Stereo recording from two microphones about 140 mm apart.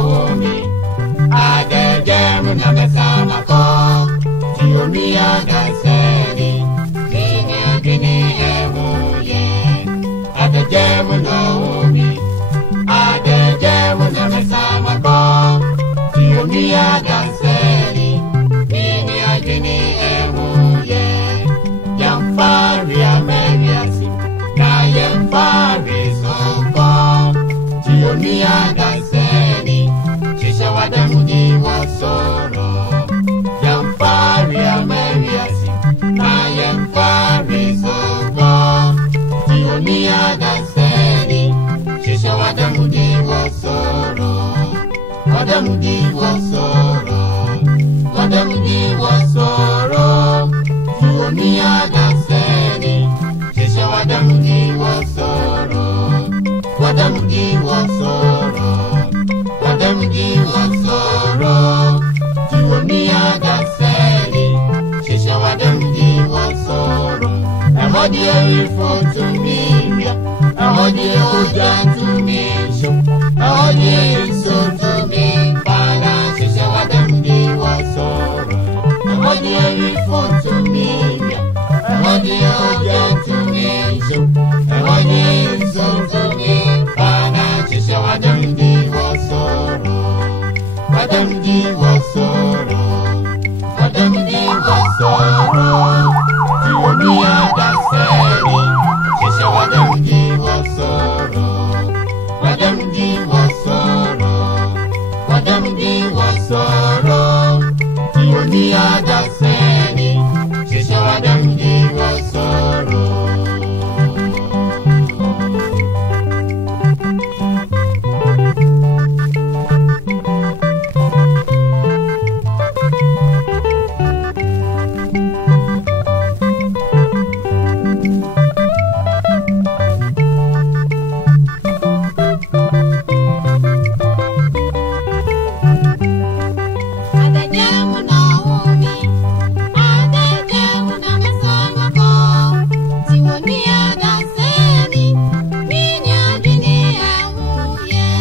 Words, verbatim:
omi adejeru na besama ko ti omi aganseri kine kine ewoye adejeru na omi adejeru na besama ko ti omi aganseri kine kine ewoye yamfari ameliasi na yamfari soko ti omi aganseri Wadamudi wasoro Yamfari ameliasi Na yamfari soko Tioni aganseri Shisha wadamudi wasoro Wadamudi wasoro Wadamudi wasoro Tioni aganseri Shisha wadamudi wasoro Wadamudi wasoro Wadamudi wasoro, Tioni aganseri, Shisha wadamudi wasoro. Ahodi erifo to me, Ahodi ojan to me, Ahodi eriso to me, Bala Shisha wadamudi wasoro. Ahodi erifo to me, Ahodi ojan to me, Ahodi eriso to me, Bala Shisha wadamudi wasoro. Wadamudi wasoro, Wadamudi wasoro, Tioni aganseri, Shisha wadamudi wasoro, Wadamudi wasoro, Wadamudi wasoro, Tioni aganseri, Shisha wadamudi wasoro.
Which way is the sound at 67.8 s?
50° left (ahead or behind).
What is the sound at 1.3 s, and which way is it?
Music, 50° left (ahead or behind).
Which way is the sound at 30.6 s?
50° left (ahead or behind).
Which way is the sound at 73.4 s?
45° left (ahead or behind).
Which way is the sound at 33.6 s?
45° left (ahead or behind).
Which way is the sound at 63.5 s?
50° left (ahead or behind).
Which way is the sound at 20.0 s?
50° left (ahead or behind).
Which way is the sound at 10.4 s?
50° left (ahead or behind).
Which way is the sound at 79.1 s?
45° left (ahead or behind).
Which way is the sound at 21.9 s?
50° left (ahead or behind).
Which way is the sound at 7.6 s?
50° left (ahead or behind).